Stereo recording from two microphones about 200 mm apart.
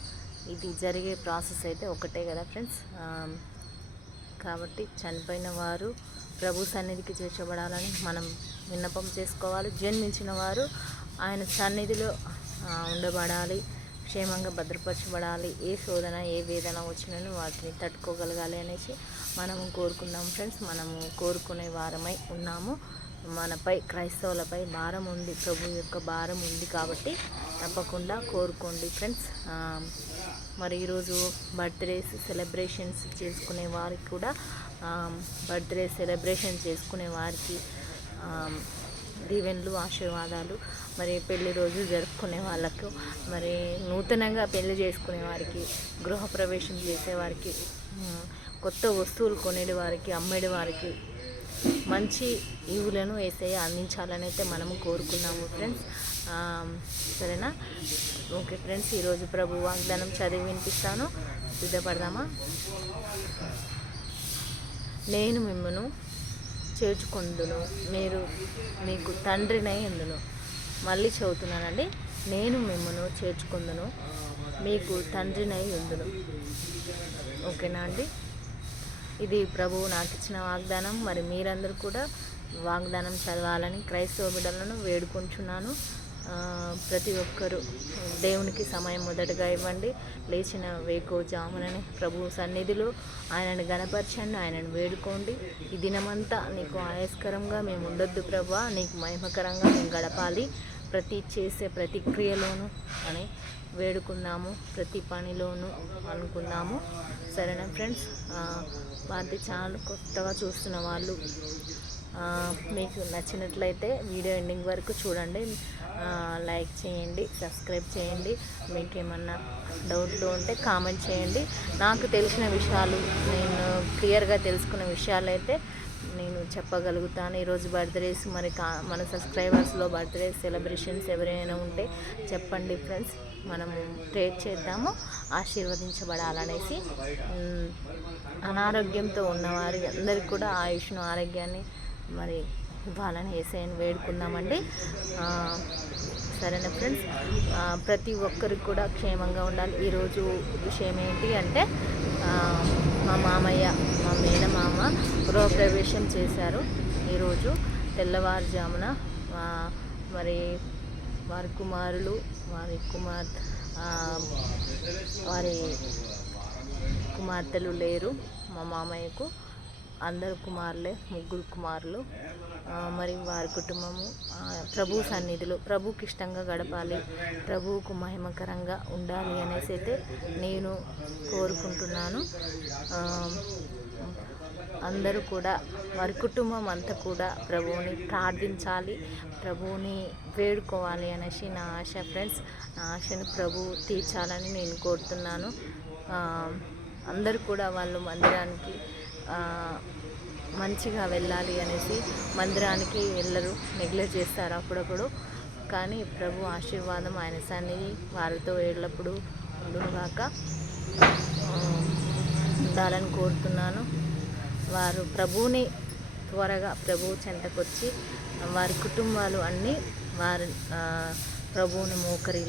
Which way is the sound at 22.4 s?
15° left (ahead or behind).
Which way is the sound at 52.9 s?
10° left (ahead or behind).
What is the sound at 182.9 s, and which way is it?
Speech, 10° left (ahead or behind).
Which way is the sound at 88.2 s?
10° left (ahead or behind).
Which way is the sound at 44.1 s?
10° left (ahead or behind).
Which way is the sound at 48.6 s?
5° left (ahead or behind).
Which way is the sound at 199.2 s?
5° left (ahead or behind).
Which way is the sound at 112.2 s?
10° left (ahead or behind).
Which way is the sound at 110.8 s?
5° left (ahead or behind).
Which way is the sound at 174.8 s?
10° left (ahead or behind).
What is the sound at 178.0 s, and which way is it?
Speech, 10° left (ahead or behind).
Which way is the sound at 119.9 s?
10° left (ahead or behind).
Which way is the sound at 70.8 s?
15° left (ahead or behind).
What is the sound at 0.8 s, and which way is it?
Speech, 15° left (ahead or behind).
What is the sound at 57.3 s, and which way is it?
Speech, 10° left (ahead or behind).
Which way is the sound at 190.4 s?
10° left (ahead or behind).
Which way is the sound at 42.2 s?
10° left (ahead or behind).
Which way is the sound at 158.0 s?
10° left (ahead or behind).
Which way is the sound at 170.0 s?
10° left (ahead or behind).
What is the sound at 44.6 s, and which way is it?
Speech, 10° left (ahead or behind).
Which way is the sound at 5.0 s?
10° left (ahead or behind).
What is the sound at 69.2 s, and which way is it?
Speech, 10° left (ahead or behind).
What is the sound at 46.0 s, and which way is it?
Speech, 10° left (ahead or behind).